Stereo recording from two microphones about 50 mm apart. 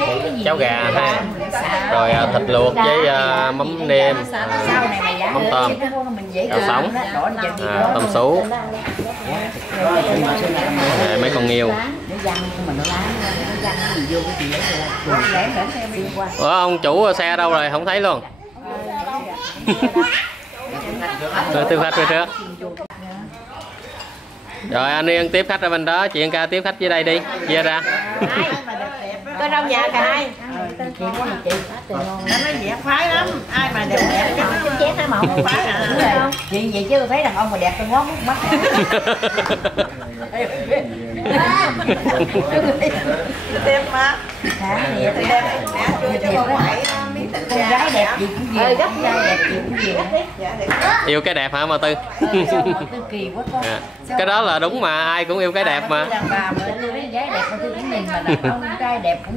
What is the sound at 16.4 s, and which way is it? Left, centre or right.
Speech, centre.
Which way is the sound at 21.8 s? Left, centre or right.
Right.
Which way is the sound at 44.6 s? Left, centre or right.
Centre.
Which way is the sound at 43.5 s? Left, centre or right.
Right.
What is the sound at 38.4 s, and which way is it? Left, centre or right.
Speech, centre.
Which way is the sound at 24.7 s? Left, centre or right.
Centre.